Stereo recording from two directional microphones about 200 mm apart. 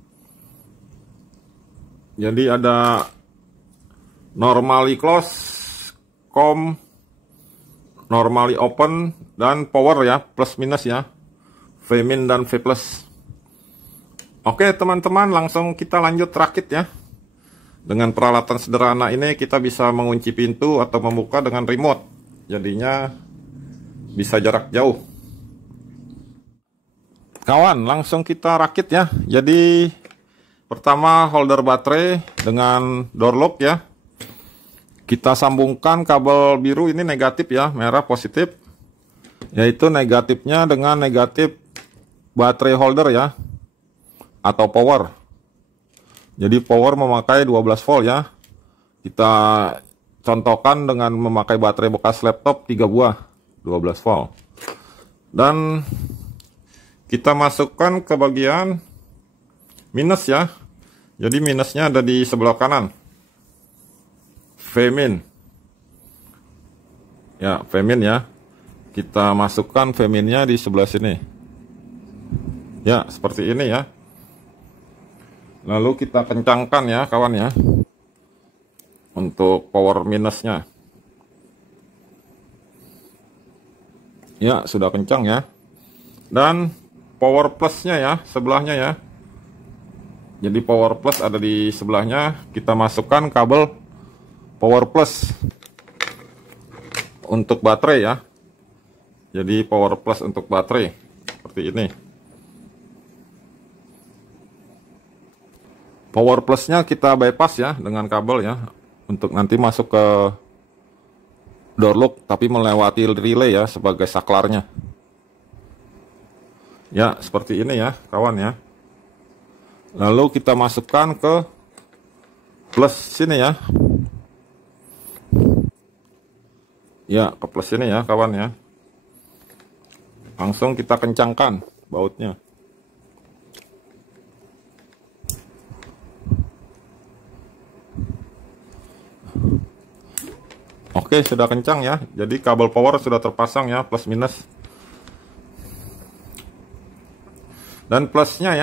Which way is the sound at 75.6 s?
10° left (ahead or behind).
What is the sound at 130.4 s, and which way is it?
Speech, 10° right (ahead or behind).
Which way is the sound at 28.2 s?
10° right (ahead or behind).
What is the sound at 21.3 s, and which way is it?
A man's voice, 5° right (ahead or behind).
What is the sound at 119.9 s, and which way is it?
Speech, 20° right (ahead or behind).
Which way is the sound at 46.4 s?
20° right (ahead or behind).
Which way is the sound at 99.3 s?
5° right (ahead or behind).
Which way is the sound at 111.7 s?
20° right (ahead or behind).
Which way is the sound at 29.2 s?
25° right (ahead or behind).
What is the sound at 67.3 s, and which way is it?
Speech, 10° right (ahead or behind).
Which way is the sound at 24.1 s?
10° right (ahead or behind).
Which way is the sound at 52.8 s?
15° left (ahead or behind).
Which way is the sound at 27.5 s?
35° right (ahead or behind).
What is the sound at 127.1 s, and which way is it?
A man's voice, 20° right (ahead or behind).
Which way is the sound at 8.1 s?
10° right (ahead or behind).